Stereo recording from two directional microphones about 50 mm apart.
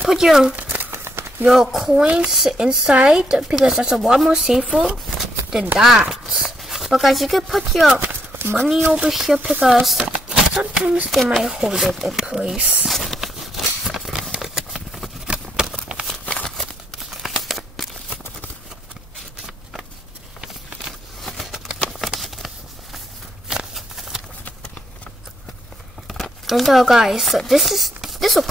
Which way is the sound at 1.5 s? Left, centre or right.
Centre.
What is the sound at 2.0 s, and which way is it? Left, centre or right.
Speech, right.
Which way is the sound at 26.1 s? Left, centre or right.
Centre.